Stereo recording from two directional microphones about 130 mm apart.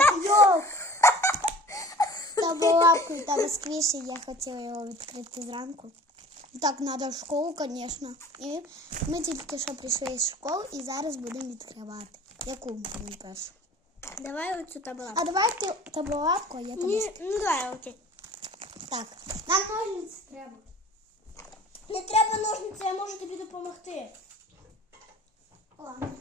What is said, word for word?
Йоп. Та був лапкою та розквіше, я хотіла його відкрити зранку. Так, треба в школу, звісно. І ми тільки що прийшли з школи і зараз будемо відкривати. Яку будемо першу? Давай оцю таблетку. А давай ти таблетку, а я тобі. Ну давай, окей. Так, нам ножниці треба. Не треба ножниці, я можу тобі допомогти. Ладно.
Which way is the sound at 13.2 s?
35° right (ahead or behind).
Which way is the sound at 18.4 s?
40° right (ahead or behind).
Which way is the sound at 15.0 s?
25° right (ahead or behind).